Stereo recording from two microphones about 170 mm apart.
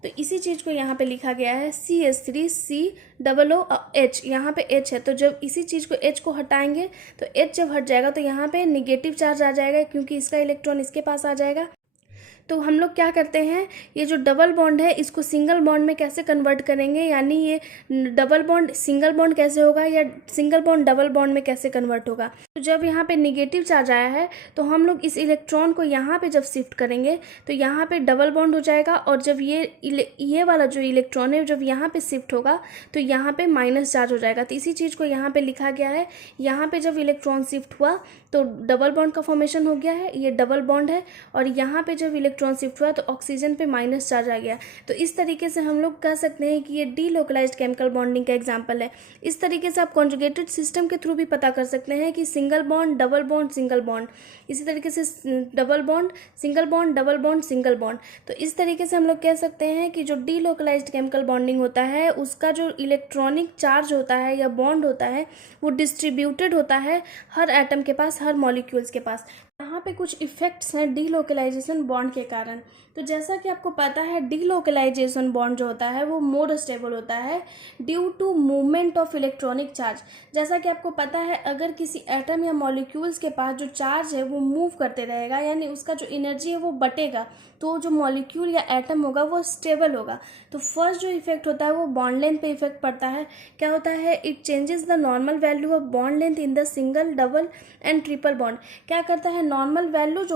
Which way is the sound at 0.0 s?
45° right (ahead or behind).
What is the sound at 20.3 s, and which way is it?
A woman's voice, 55° right (ahead or behind).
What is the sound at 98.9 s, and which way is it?
A woman's voice, 35° right (ahead or behind).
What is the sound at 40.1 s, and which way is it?
A woman's voice, 70° right (ahead or behind).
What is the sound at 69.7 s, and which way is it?
A woman's voice, 30° right (ahead or behind).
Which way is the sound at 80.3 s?
30° right (ahead or behind).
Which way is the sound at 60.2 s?
60° right (ahead or behind).